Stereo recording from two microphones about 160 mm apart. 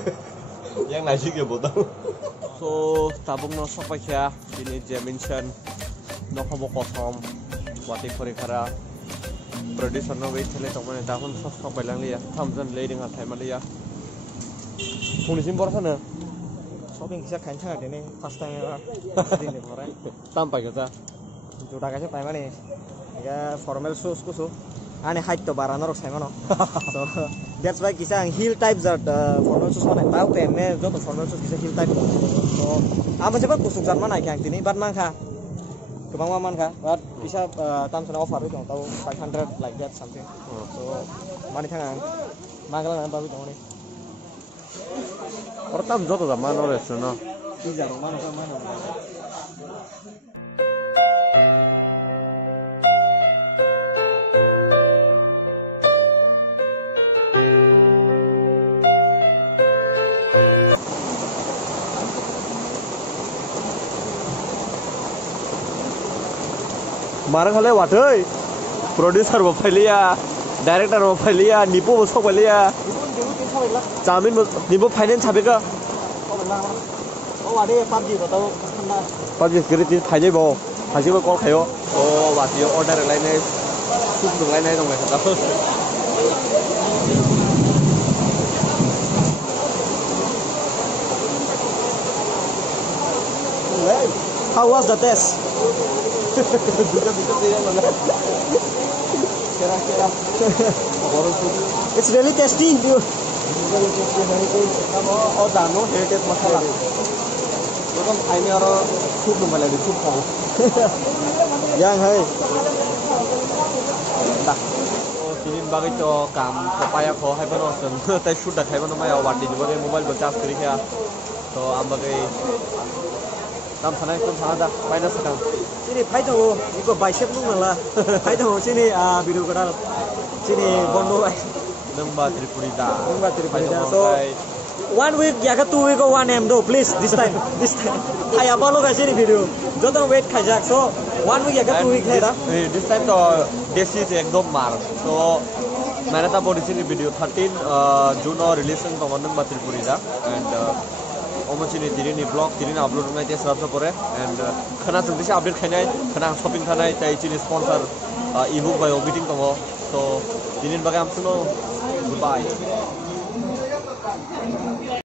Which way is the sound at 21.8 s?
10° left (ahead or behind).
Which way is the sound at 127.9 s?
15° right (ahead or behind).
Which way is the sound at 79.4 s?
15° left (ahead or behind).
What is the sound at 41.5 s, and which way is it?
Speech, 15° left (ahead or behind).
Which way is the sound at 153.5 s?
5° right (ahead or behind).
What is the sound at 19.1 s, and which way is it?
Speech, 25° right (ahead or behind).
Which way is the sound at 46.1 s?
5° left (ahead or behind).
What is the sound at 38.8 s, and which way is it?
Speech, 15° left (ahead or behind).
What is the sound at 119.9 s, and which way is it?
Speech, centre (ahead or behind).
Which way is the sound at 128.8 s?
20° left (ahead or behind).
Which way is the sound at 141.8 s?
15° left (ahead or behind).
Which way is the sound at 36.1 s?
30° left (ahead or behind).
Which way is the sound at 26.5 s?
25° right (ahead or behind).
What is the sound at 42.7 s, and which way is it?
Speech, 25° left (ahead or behind).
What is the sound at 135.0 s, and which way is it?
A man's voice, centre (ahead or behind).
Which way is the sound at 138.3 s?
25° left (ahead or behind).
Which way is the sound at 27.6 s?
20° left (ahead or behind).